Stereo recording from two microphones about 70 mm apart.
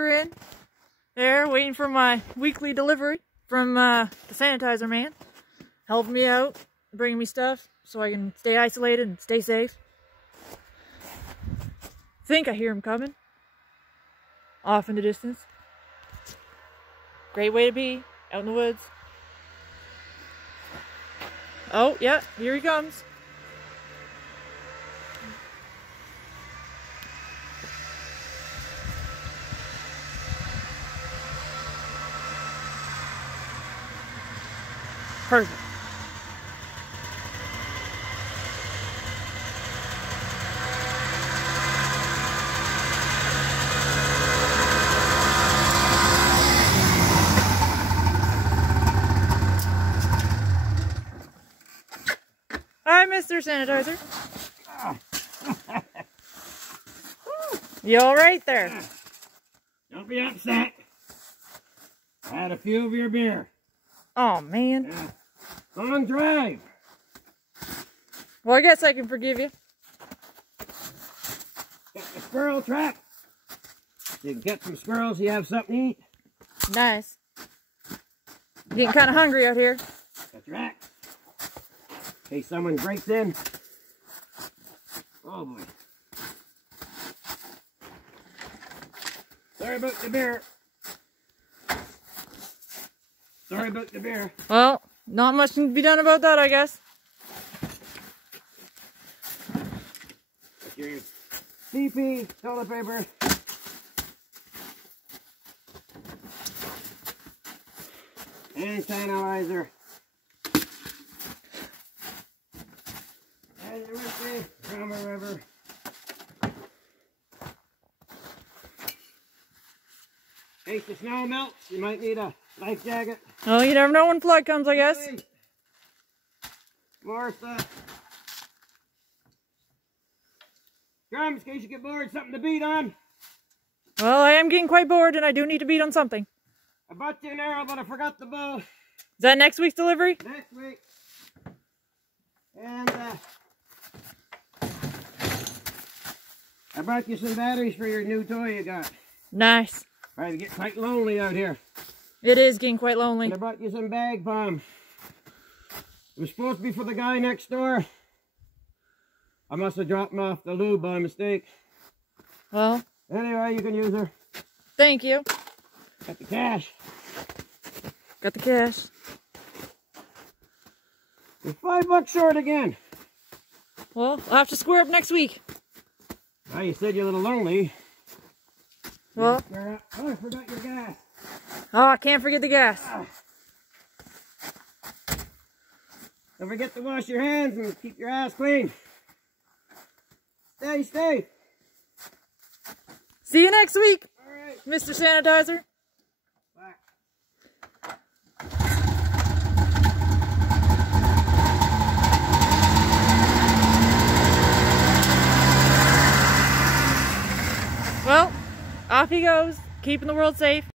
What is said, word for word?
We're in there waiting for my weekly delivery from uh, the sanitizer man, helping me out, bringing me stuff so I can stay isolated and stay safe. I think I hear him coming off in the distance. Great way to be out in the woods. Oh yeah, here he comes. Perfect. Hi, Mister Sanitizer. You all right there? Don't be upset. I had a few of your beer. Oh, man. Yeah. Long drive. Well, I guess I can forgive you. Got the squirrel trap. You can get some squirrels, you have something to eat. Nice. Getting kind of hungry out here. That's right. In case someone breaks in. Oh, boy. Sorry about the beer. Sorry about the beer. Well, not much can be done about that, I guess. Your C P, toilet paper. And sanitizer. And your whiskey from a river. In case the snow melts, you might need a life jacket. Oh, you never know when flood comes, I guess. Hey. More stuff. Drums, in case you get bored, something to beat on. Well, I am getting quite bored, and I do need to beat on something. I bought you an arrow, but I forgot the bow. Is that next week's delivery? Next week. And, uh... I brought you some batteries for your new toy you got. Nice. Probably get quite lonely out here. It is getting quite lonely. And I brought you some bag bomb. It was supposed to be for the guy next door. I must have dropped him off the lube by mistake. Well. Anyway, you can use her. Thank you. Got the cash. Got the cash. You're five bucks short again. Well, I'll have to square up next week. Well, you said you're a little lonely. Well. Oh, I forgot your gas. Oh, I can't forget the gas. Ah. Don't forget to wash your hands and keep your ass clean. Stay safe. See you next week, all right. Mister Sanitizer. Well, off he goes, keeping the world safe.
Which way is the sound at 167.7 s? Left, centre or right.
Centre.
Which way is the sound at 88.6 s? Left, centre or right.
Centre.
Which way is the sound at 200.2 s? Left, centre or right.
Right.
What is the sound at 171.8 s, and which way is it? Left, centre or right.
Speech, right.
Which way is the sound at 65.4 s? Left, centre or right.
Right.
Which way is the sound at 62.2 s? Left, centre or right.
Right.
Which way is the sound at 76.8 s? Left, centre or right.
Left.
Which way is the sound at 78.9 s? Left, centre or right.
Left.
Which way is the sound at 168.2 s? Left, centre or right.
Left.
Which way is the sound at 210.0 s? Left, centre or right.
Centre.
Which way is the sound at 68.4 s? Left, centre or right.
Left.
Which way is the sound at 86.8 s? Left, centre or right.
Centre.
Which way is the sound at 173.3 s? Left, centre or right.
Centre.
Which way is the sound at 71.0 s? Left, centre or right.
Centre.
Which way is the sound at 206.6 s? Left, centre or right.
Right.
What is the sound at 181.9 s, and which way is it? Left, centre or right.
Speech, left.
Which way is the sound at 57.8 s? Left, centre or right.
Left.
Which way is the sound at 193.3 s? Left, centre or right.
Left.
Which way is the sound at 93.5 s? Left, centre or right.
Centre.